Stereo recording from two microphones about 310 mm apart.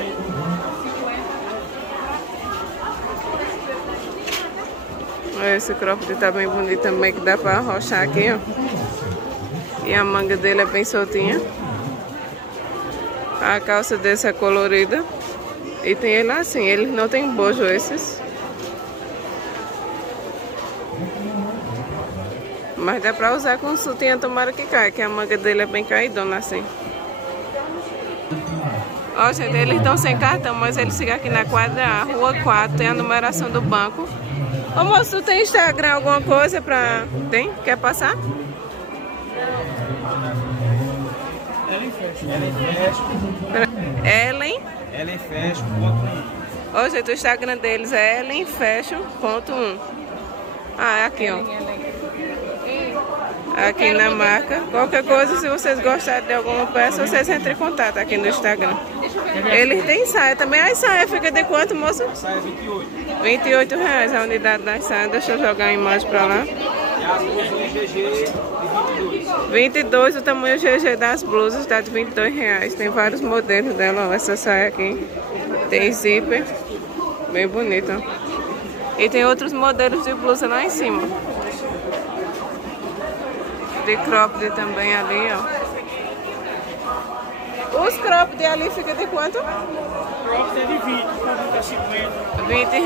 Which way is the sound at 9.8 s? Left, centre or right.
Centre.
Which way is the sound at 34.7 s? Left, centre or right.
Centre.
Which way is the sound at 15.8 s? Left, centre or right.
Centre.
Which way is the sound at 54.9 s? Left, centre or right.
Centre.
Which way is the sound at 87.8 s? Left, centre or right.
Centre.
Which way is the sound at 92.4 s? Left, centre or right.
Centre.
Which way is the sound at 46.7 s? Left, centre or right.
Centre.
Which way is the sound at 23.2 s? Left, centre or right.
Centre.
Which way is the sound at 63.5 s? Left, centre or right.
Centre.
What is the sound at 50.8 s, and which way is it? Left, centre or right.
Speech, centre.